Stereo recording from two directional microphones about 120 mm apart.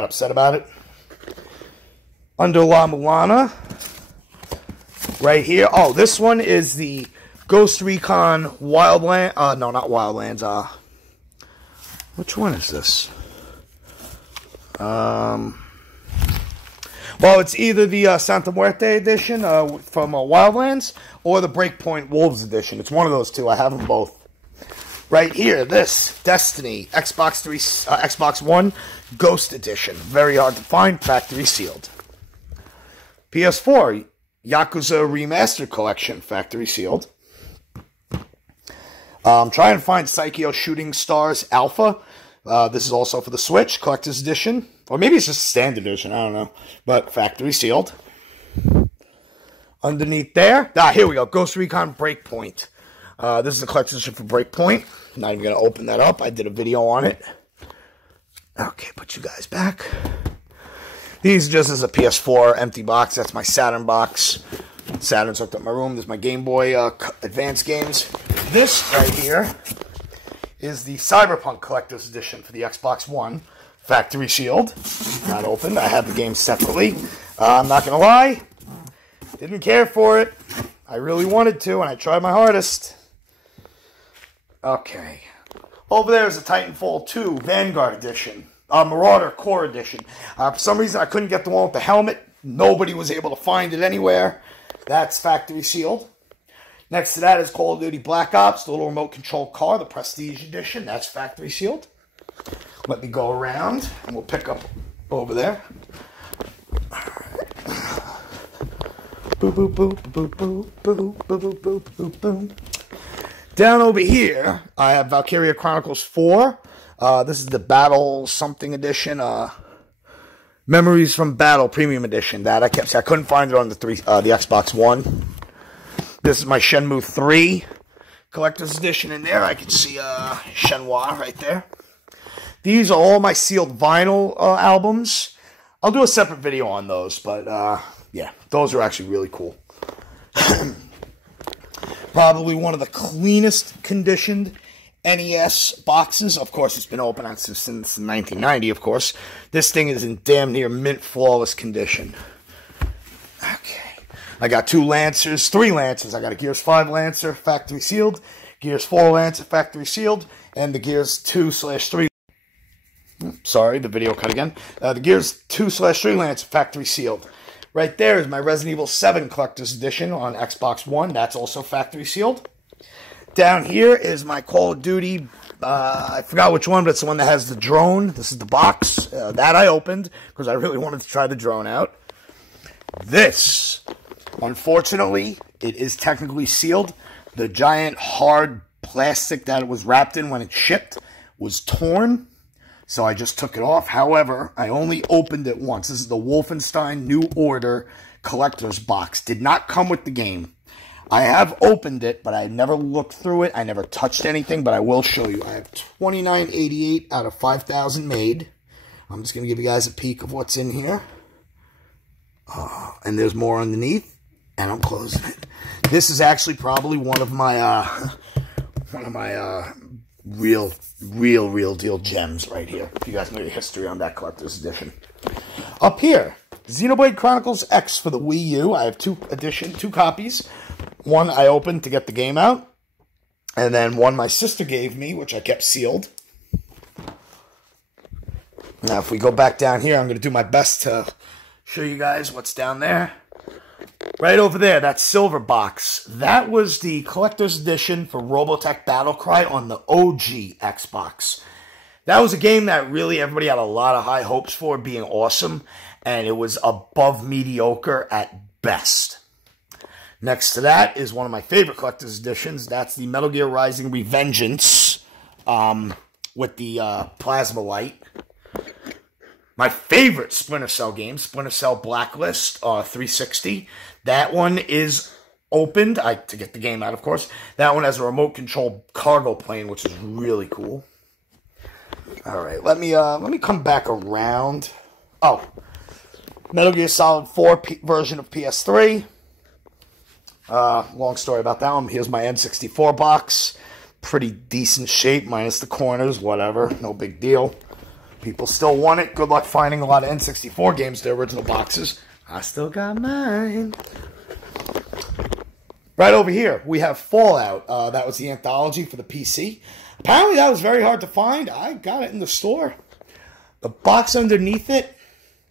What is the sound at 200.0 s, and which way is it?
A man's voice, 30° left (ahead or behind).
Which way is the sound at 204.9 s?
50° left (ahead or behind).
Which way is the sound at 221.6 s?
40° left (ahead or behind).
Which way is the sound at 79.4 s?
10° right (ahead or behind).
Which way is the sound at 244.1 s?
5° right (ahead or behind).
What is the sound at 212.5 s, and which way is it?
Speech, 25° left (ahead or behind).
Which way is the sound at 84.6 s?
15° right (ahead or behind).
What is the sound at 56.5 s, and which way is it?
Speech, 30° left (ahead or behind).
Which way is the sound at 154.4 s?
5° left (ahead or behind).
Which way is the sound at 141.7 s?
40° left (ahead or behind).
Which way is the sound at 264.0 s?
80° right.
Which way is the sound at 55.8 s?
90° left.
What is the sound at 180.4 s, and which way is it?
Speech, 20° right (ahead or behind).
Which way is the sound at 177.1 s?
40° right (ahead or behind).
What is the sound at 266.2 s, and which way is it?
Speech, 60° right (ahead or behind).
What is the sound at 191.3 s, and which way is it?
Speech, 45° left (ahead or behind).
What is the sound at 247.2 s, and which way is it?
Speech, 50° right (ahead or behind).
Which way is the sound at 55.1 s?
55° left (ahead or behind).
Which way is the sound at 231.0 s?
45° left (ahead or behind).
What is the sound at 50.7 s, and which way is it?
Speech, 10° left (ahead or behind).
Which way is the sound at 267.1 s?
20° right (ahead or behind).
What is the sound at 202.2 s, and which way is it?
A man's voice, 35° left (ahead or behind).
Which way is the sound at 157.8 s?
20° left (ahead or behind).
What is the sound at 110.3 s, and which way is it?
Speech, 15° left (ahead or behind).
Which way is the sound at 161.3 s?
15° left (ahead or behind).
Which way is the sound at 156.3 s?
20° left (ahead or behind).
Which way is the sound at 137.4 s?
25° right (ahead or behind).